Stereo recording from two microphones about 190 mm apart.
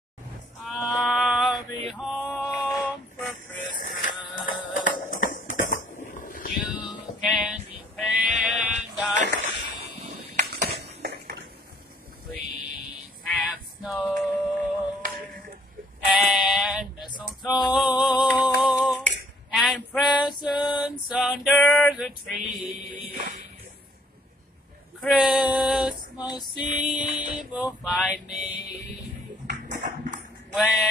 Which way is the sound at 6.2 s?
45° left (ahead or behind).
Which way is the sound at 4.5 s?
45° left (ahead or behind).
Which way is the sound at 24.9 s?
Centre (ahead or behind).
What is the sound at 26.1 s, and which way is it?
Female singing, 20° left (ahead or behind).